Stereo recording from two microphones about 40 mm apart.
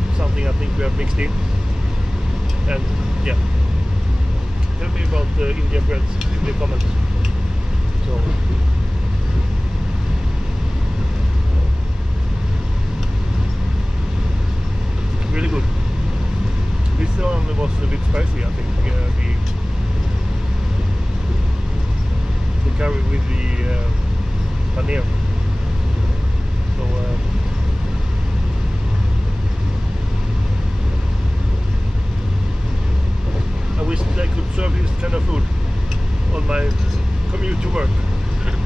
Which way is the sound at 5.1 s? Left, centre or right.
Right.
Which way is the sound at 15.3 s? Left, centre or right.
Right.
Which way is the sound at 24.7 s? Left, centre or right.
Right.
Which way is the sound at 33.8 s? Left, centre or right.
Right.